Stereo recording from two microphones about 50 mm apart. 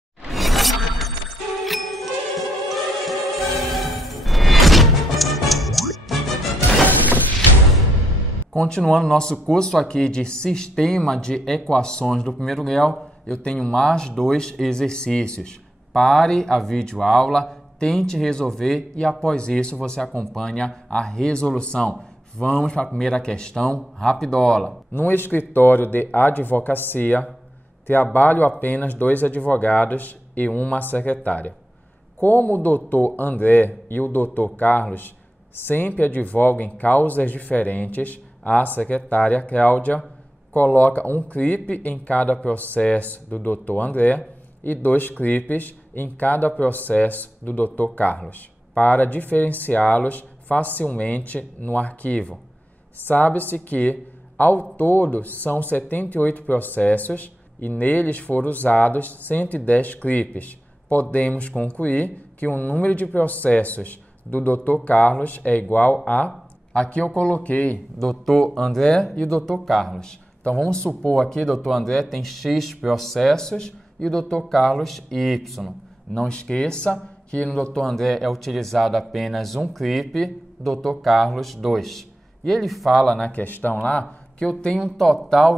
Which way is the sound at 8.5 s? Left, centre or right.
Centre.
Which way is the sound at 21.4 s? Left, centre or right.
Centre.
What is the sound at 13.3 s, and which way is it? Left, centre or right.
A man's voice, centre.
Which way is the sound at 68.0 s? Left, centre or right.
Centre.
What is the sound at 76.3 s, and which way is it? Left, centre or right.
Speech, centre.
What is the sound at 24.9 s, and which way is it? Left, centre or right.
A man's voice, left.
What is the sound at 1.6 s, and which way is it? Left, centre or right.
Music, centre.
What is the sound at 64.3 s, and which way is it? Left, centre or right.
Speech, left.